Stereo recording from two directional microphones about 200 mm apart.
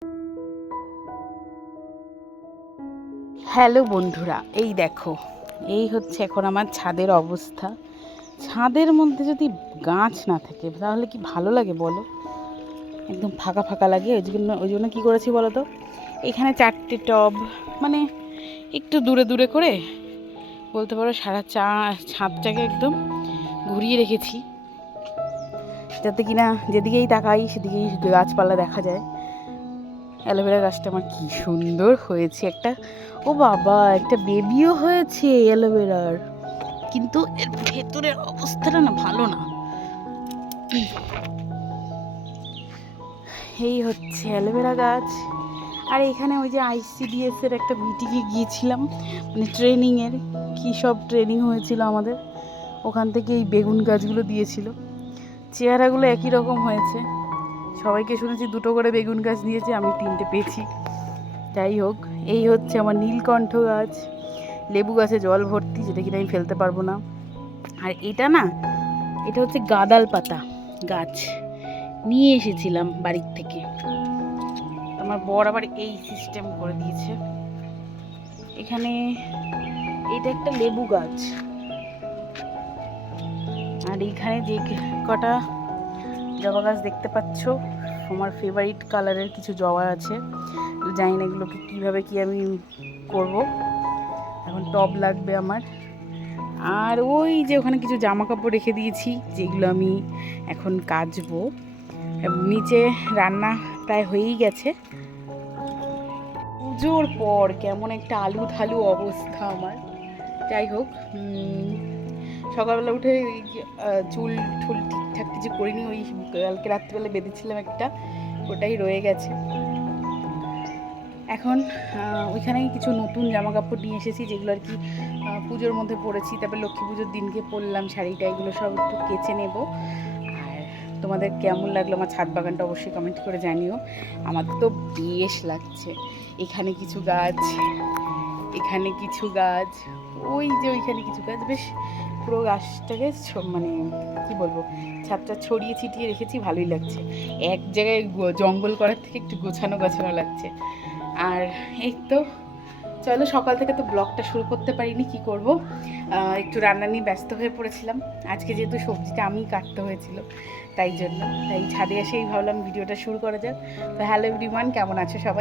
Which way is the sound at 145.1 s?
10° right (ahead or behind).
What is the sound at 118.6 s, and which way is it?
Speech, 5° right (ahead or behind).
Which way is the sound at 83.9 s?
Centre (ahead or behind).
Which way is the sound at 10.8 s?
Centre (ahead or behind).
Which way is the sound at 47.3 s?
10° right (ahead or behind).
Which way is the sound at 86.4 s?
10° left (ahead or behind).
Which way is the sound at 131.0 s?
5° right (ahead or behind).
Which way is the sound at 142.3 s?
10° right (ahead or behind).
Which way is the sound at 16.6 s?
Centre (ahead or behind).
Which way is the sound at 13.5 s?
15° right (ahead or behind).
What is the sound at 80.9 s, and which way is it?
Speech, 15° right (ahead or behind).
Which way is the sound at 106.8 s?
Centre (ahead or behind).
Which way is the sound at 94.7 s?
15° left (ahead or behind).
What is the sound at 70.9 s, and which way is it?
Speech, 10° right (ahead or behind).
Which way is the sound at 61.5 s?
Centre (ahead or behind).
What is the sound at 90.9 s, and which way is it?
Speech, 15° left (ahead or behind).